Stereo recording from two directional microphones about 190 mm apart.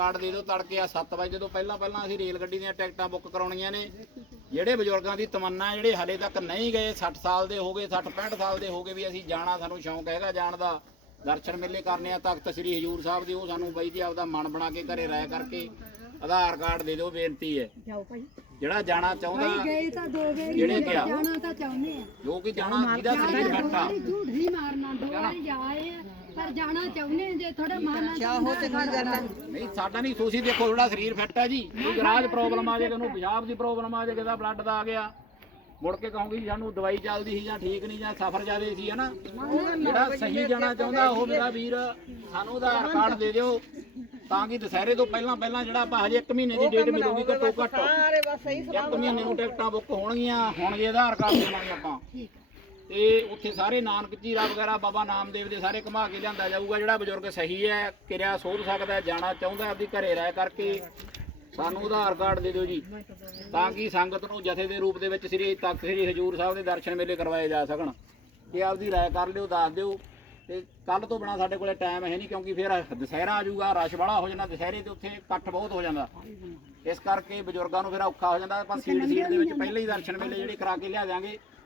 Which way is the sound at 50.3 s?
10° right (ahead or behind).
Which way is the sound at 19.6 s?
35° right (ahead or behind).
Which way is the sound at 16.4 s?
15° right (ahead or behind).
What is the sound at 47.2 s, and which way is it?
Speech, 30° right (ahead or behind).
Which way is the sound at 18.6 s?
15° right (ahead or behind).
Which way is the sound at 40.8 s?
25° right (ahead or behind).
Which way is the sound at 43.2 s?
15° right (ahead or behind).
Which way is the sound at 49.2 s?
15° right (ahead or behind).